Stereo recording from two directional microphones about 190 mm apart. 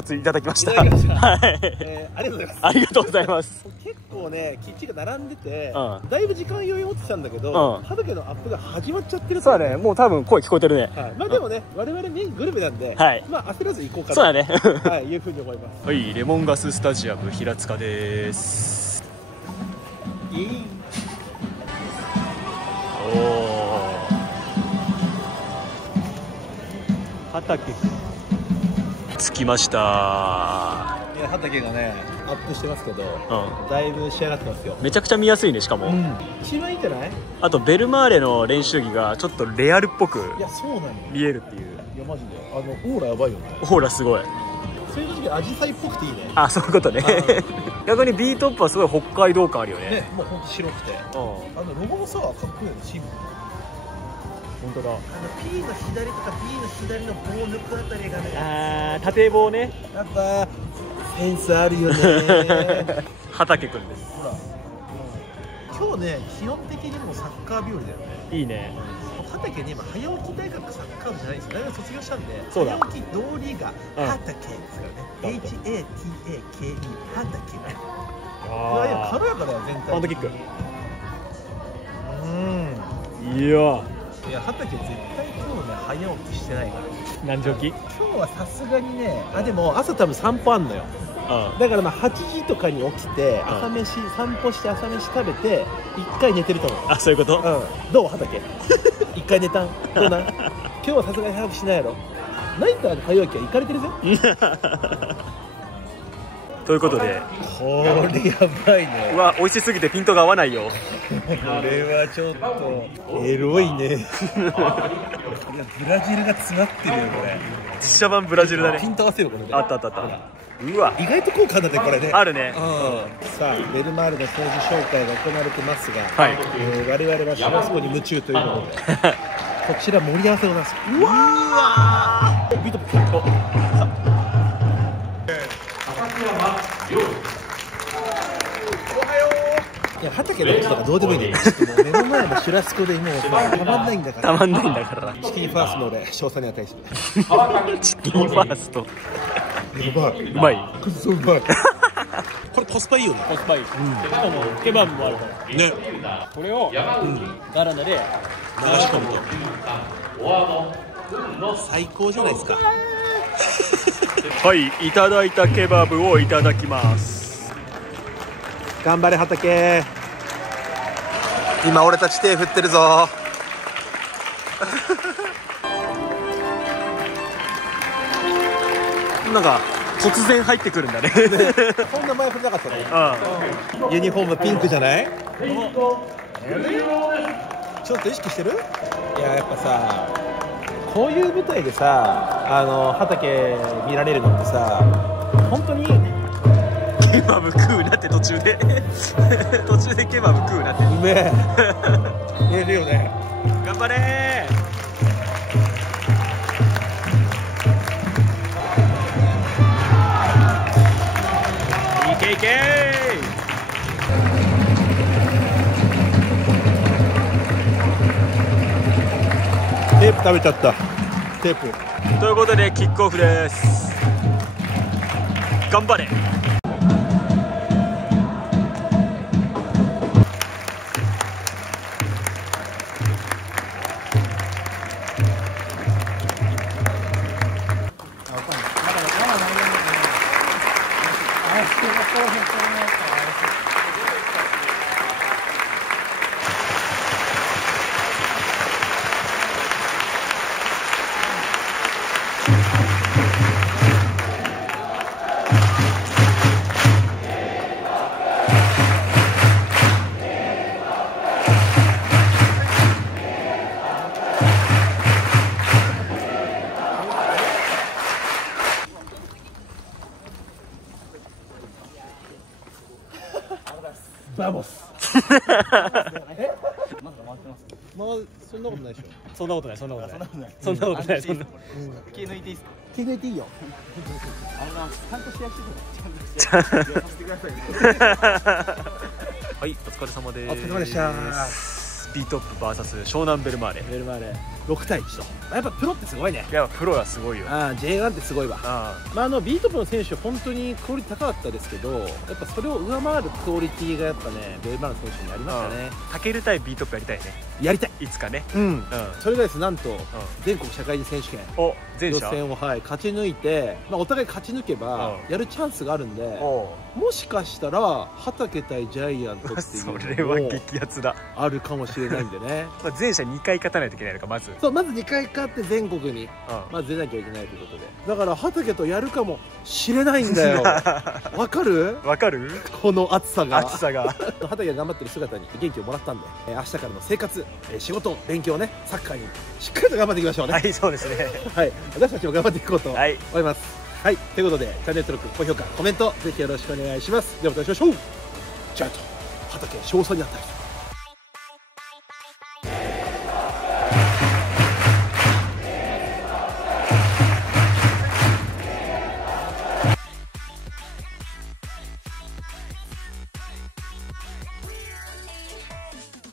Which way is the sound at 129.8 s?
45° left (ahead or behind).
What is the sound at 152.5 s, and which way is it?
Speech, 35° right (ahead or behind).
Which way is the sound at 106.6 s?
10° left (ahead or behind).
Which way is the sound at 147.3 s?
5° left (ahead or behind).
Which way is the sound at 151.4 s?
15° left (ahead or behind).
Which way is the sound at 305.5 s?
5° left (ahead or behind).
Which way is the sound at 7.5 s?
25° left (ahead or behind).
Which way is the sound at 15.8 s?
5° right (ahead or behind).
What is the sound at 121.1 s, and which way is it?
Speech, 60° left (ahead or behind).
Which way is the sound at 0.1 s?
15° left (ahead or behind).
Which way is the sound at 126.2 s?
10° left (ahead or behind).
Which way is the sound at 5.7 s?
25° left (ahead or behind).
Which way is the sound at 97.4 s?
15° left (ahead or behind).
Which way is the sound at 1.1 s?
30° left (ahead or behind).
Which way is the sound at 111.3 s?
55° left (ahead or behind).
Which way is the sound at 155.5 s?
30° right (ahead or behind).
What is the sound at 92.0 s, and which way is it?
Speech, 35° left (ahead or behind).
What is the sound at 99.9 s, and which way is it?
Speech, 40° left (ahead or behind).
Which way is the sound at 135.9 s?
Centre (ahead or behind).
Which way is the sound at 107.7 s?
55° left (ahead or behind).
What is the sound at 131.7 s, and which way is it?
Music, 35° left (ahead or behind).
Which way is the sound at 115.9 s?
55° left (ahead or behind).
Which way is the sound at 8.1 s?
15° left (ahead or behind).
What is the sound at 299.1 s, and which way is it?
Speech, centre (ahead or behind).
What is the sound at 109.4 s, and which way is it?
Speech, 10° left (ahead or behind).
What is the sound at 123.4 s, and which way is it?
Speech, 40° left (ahead or behind).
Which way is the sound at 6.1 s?
35° left (ahead or behind).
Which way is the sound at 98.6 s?
40° left (ahead or behind).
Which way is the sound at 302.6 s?
Centre (ahead or behind).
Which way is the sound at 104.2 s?
45° left (ahead or behind).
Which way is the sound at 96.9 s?
35° left (ahead or behind).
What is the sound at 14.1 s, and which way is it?
Speech, 25° left (ahead or behind).